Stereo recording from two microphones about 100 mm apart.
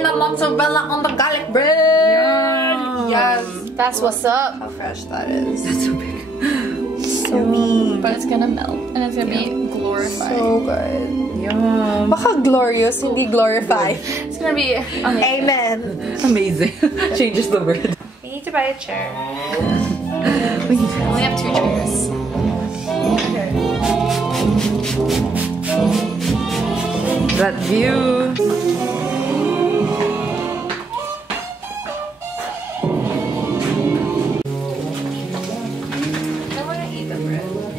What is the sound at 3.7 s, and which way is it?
A woman's voice, 20° right (ahead or behind).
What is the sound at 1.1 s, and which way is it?
Music, 40° left (ahead or behind).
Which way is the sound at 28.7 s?
15° right (ahead or behind).